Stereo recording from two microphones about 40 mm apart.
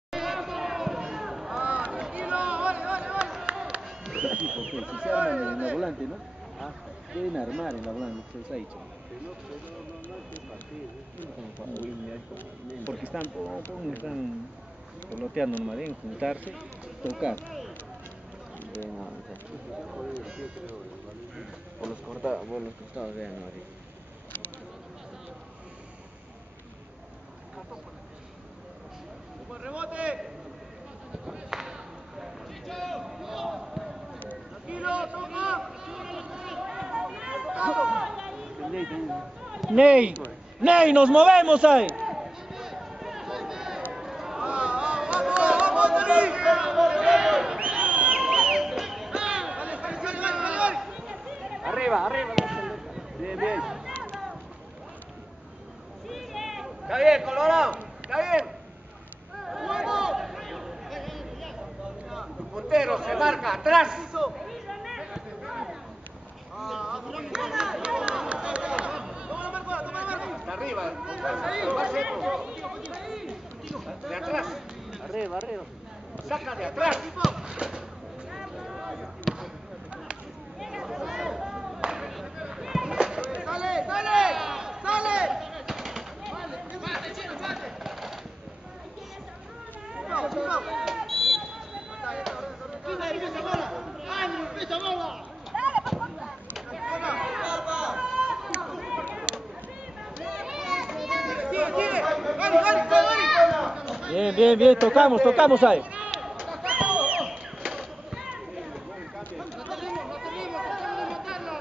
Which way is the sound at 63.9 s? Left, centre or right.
Right.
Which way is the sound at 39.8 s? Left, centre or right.
Right.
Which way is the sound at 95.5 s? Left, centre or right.
Right.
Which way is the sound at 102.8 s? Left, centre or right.
Centre.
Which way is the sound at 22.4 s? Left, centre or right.
Right.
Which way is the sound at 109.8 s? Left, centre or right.
Centre.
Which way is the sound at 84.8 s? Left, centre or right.
Right.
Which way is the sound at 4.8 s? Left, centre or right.
Right.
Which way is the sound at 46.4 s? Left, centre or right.
Centre.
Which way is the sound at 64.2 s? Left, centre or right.
Centre.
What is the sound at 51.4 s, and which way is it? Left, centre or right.
Chop, centre.